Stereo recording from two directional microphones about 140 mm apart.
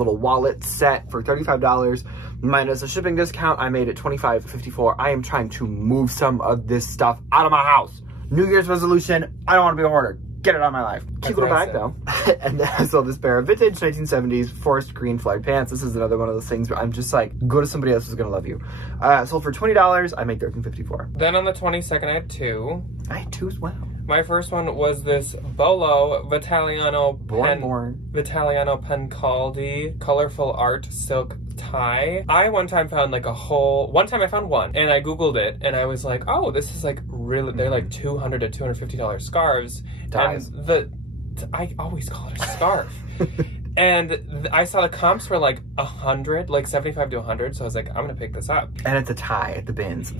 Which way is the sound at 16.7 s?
10° right (ahead or behind).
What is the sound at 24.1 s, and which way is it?
Speech, 40° left (ahead or behind).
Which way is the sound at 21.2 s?
35° left (ahead or behind).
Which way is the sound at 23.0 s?
15° right (ahead or behind).